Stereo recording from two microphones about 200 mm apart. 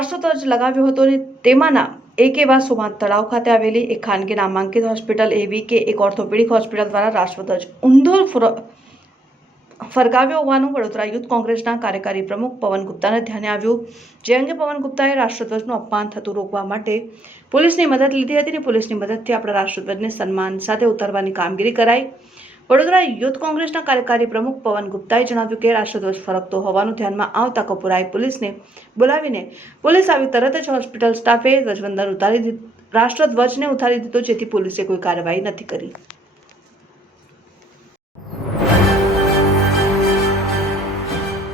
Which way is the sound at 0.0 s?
5° right (ahead or behind).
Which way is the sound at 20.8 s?
10° right (ahead or behind).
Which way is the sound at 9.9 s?
10° right (ahead or behind).